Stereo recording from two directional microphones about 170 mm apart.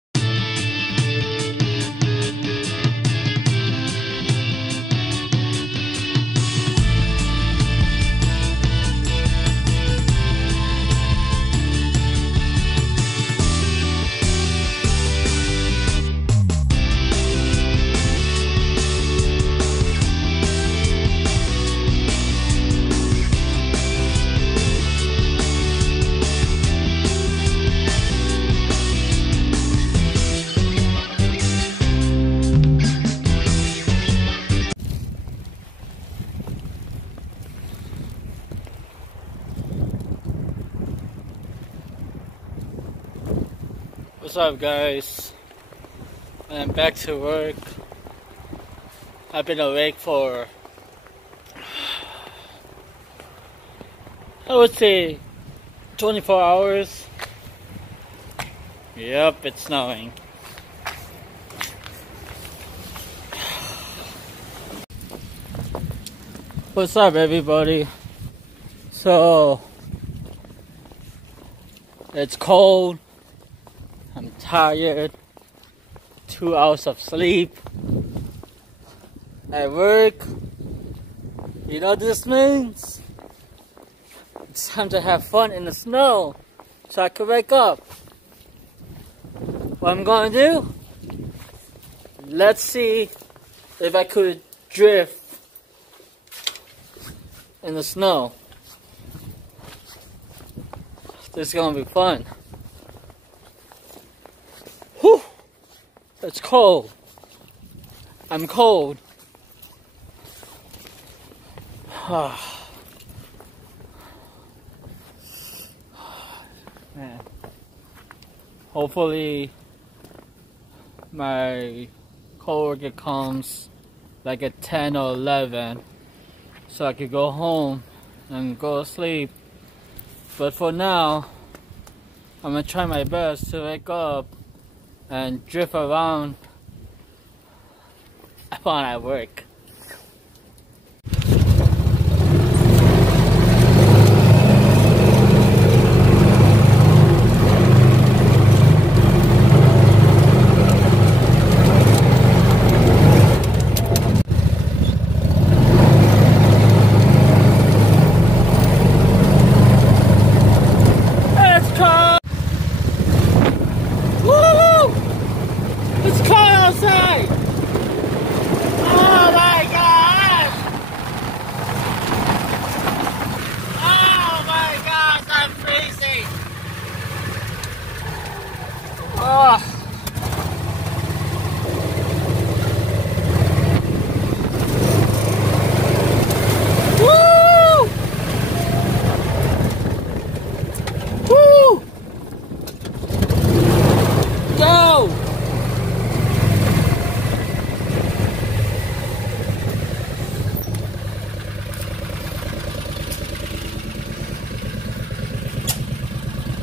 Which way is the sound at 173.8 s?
40° left (ahead or behind).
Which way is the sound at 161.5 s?
25° left (ahead or behind).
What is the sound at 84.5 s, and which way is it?
Speech, 20° right (ahead or behind).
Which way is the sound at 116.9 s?
15° right (ahead or behind).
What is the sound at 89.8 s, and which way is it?
Speech, 10° right (ahead or behind).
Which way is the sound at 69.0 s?
15° right (ahead or behind).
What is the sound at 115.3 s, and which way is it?
Snort, 20° right (ahead or behind).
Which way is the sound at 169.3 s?
50° left (ahead or behind).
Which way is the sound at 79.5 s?
20° right (ahead or behind).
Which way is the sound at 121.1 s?
Centre (ahead or behind).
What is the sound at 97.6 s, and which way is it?
Speech, 5° right (ahead or behind).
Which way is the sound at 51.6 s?
Centre (ahead or behind).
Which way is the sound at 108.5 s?
5° right (ahead or behind).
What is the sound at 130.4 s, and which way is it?
Speech, 5° right (ahead or behind).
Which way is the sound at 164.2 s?
35° left (ahead or behind).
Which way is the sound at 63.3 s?
10° right (ahead or behind).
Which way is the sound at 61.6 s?
5° right (ahead or behind).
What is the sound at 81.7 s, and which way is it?
Speech, 25° right (ahead or behind).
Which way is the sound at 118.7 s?
10° right (ahead or behind).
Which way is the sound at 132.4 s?
5° right (ahead or behind).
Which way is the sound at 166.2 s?
40° left (ahead or behind).